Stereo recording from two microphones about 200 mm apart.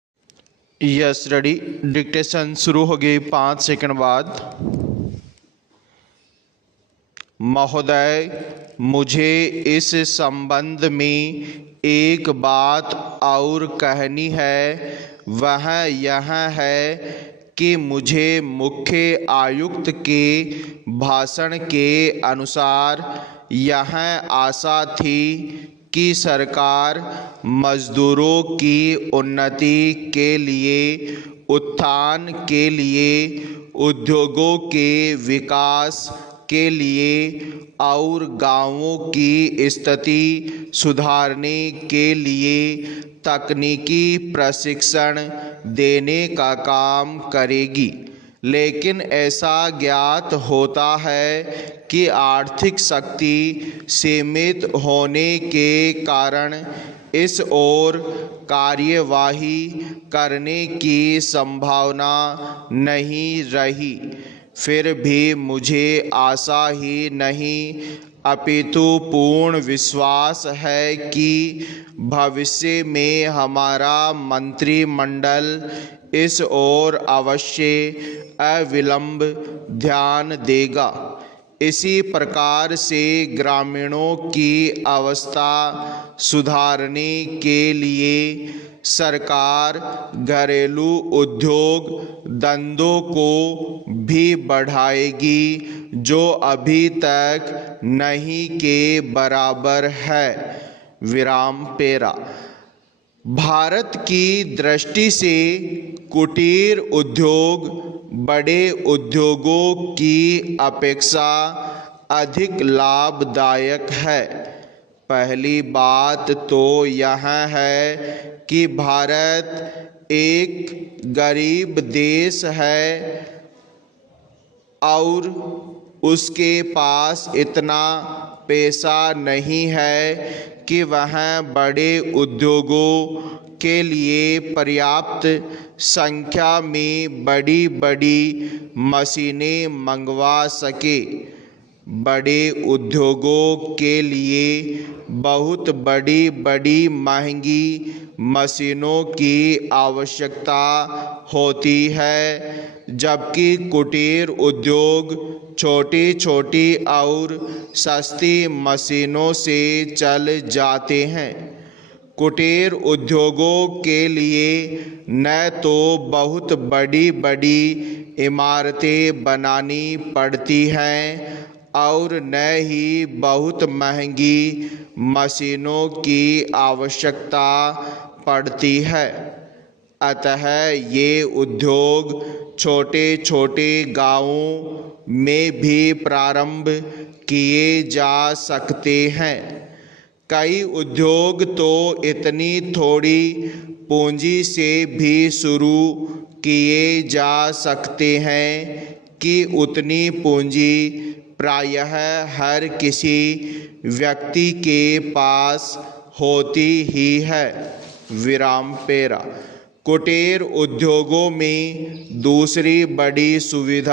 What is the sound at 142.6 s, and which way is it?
Mantra, 45° right (ahead or behind).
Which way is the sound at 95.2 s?
45° right (ahead or behind).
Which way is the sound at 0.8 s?
50° right (ahead or behind).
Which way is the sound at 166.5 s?
50° right (ahead or behind).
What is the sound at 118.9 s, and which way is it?
A man's voice, 50° right (ahead or behind).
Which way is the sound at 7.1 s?
45° right (ahead or behind).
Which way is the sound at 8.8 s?
40° right (ahead or behind).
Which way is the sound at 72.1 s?
45° right (ahead or behind).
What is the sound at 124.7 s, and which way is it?
A man's voice, 45° right (ahead or behind).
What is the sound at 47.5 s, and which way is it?
A man's voice, 45° right (ahead or behind).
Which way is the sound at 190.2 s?
50° right (ahead or behind).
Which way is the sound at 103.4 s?
50° right (ahead or behind).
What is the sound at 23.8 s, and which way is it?
Mantra, 50° right (ahead or behind).